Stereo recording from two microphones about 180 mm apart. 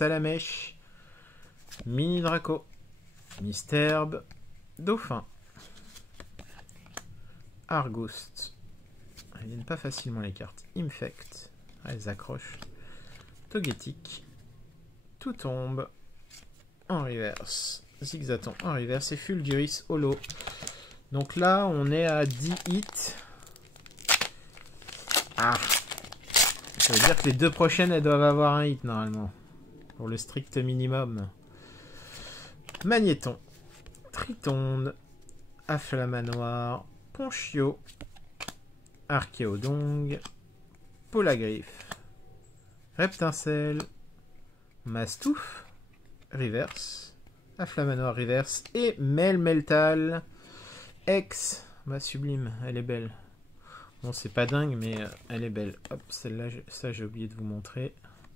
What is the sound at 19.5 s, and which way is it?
Speech, 20° left (ahead or behind).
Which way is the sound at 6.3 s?
5° right (ahead or behind).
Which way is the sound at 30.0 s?
20° left (ahead or behind).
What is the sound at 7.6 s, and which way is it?
Speech, 15° left (ahead or behind).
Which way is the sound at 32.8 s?
15° left (ahead or behind).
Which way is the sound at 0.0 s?
15° left (ahead or behind).